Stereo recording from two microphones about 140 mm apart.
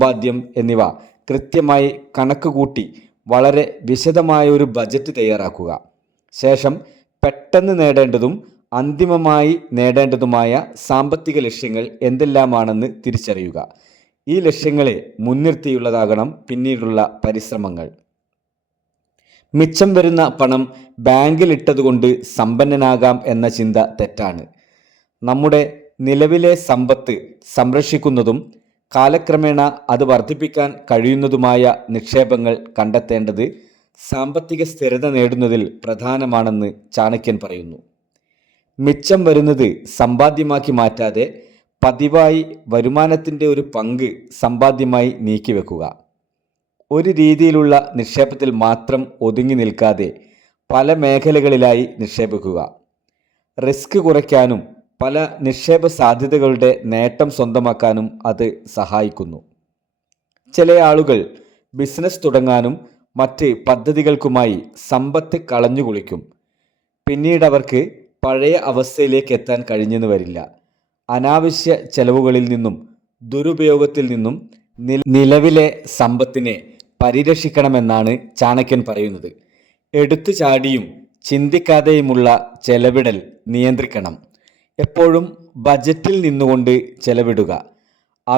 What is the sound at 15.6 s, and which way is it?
Speech, 30° right (ahead or behind).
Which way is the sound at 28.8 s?
30° right (ahead or behind).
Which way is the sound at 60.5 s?
25° right (ahead or behind).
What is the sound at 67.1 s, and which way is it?
A man's voice, 25° right (ahead or behind).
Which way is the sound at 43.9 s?
25° right (ahead or behind).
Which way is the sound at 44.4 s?
30° right (ahead or behind).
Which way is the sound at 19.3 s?
25° right (ahead or behind).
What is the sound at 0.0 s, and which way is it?
Speech, 30° right (ahead or behind).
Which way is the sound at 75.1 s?
35° right (ahead or behind).